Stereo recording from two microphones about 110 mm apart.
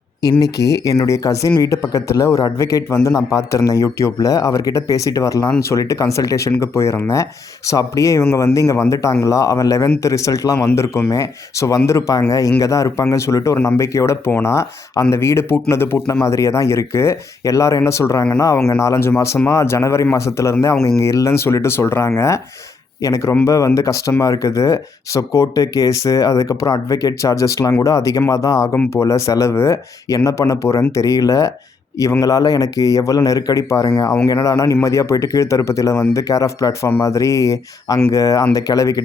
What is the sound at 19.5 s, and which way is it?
Speech, 25° left (ahead or behind).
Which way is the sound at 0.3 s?
35° left (ahead or behind).